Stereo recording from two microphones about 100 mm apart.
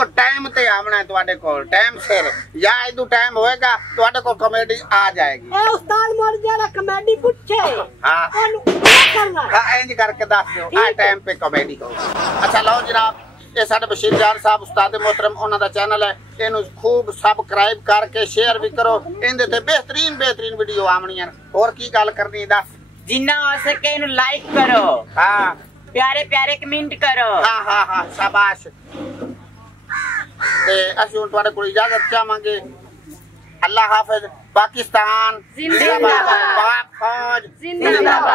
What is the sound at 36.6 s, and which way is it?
A man's voice, 20° left (ahead or behind).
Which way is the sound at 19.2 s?
10° left (ahead or behind).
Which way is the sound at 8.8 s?
Centre (ahead or behind).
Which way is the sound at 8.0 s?
10° left (ahead or behind).